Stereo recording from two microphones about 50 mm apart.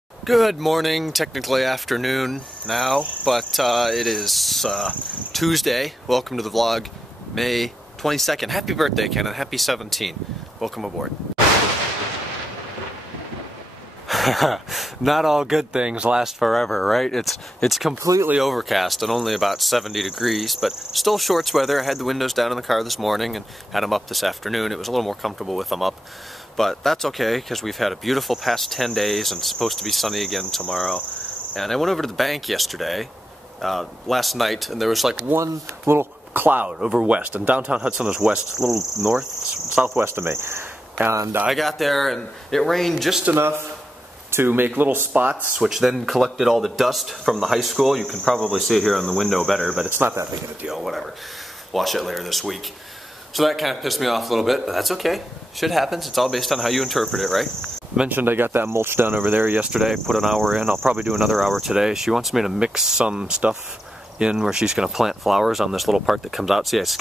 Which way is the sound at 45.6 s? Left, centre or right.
Centre.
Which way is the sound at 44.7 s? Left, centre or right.
Right.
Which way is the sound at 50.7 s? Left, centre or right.
Centre.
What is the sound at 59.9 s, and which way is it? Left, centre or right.
Speech, centre.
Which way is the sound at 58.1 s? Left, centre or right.
Right.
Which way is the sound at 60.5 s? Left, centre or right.
Centre.